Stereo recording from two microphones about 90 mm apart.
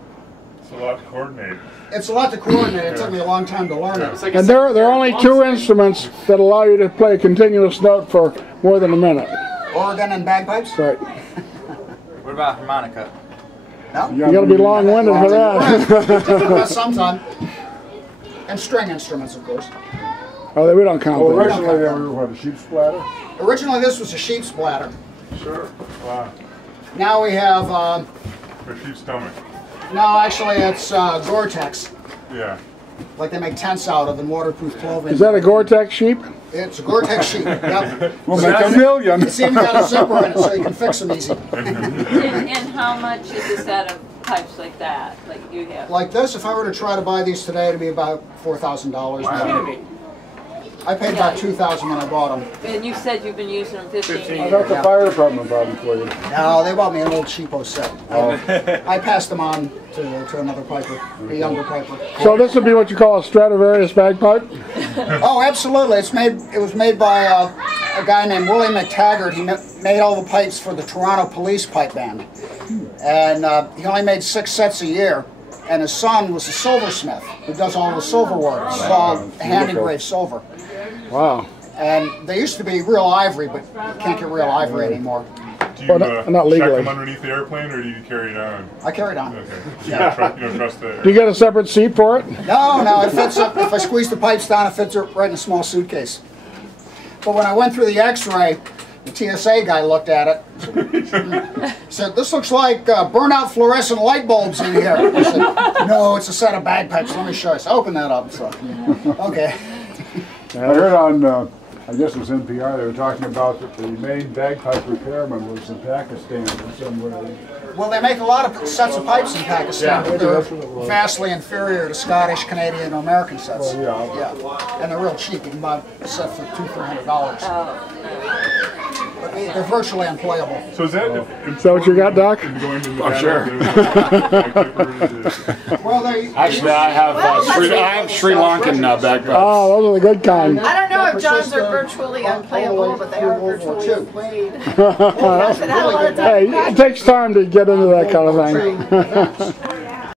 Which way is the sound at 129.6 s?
Centre (ahead or behind).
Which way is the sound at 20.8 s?
Centre (ahead or behind).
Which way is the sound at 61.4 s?
5° left (ahead or behind).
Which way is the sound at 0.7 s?
5° right (ahead or behind).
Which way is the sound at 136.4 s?
15° right (ahead or behind).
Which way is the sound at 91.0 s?
5° left (ahead or behind).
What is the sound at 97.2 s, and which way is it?
Speech, centre (ahead or behind).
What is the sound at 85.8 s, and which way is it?
Speech, centre (ahead or behind).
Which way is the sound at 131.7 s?
10° left (ahead or behind).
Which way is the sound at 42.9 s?
5° right (ahead or behind).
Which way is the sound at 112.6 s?
5° left (ahead or behind).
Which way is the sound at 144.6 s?
5° left (ahead or behind).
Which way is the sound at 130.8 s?
15° right (ahead or behind).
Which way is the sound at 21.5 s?
5° right (ahead or behind).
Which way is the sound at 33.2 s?
Centre (ahead or behind).